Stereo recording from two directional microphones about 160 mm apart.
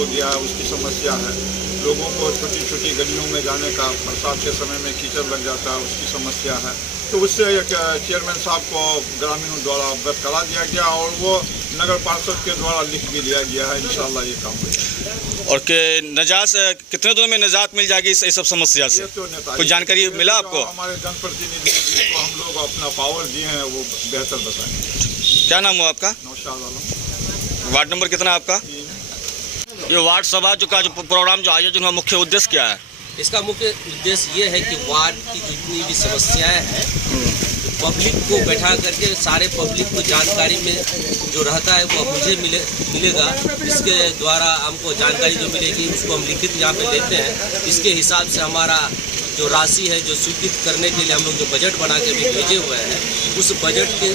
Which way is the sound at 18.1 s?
15° left (ahead or behind).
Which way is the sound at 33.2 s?
35° left (ahead or behind).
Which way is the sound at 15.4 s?
5° left (ahead or behind).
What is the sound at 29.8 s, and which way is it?
A man's voice, 20° left (ahead or behind).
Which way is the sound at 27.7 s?
10° left (ahead or behind).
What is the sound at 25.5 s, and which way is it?
A man's voice, 10° left (ahead or behind).